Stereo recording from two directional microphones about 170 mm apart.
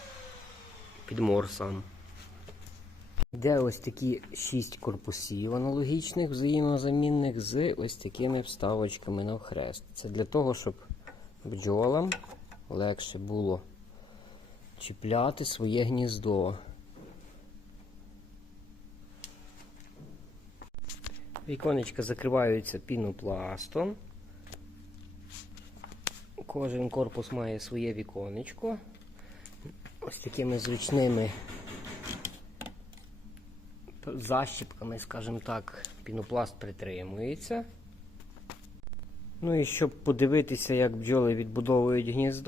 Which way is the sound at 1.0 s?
Centre (ahead or behind).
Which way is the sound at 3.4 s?
15° left (ahead or behind).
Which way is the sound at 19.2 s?
40° left (ahead or behind).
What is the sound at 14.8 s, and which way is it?
Speech, 35° left (ahead or behind).